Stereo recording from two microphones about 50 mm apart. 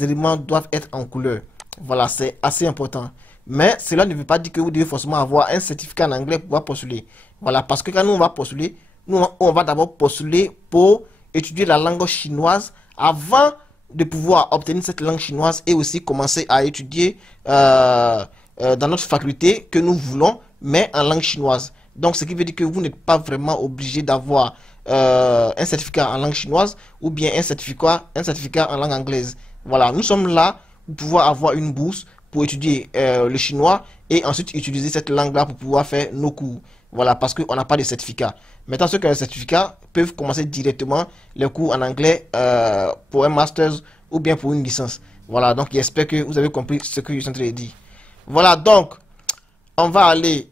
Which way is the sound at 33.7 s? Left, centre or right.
Centre.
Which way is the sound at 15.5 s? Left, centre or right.
Centre.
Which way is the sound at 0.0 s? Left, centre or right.
Left.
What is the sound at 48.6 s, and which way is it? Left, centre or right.
Computer keyboard, left.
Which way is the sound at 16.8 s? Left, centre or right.
Centre.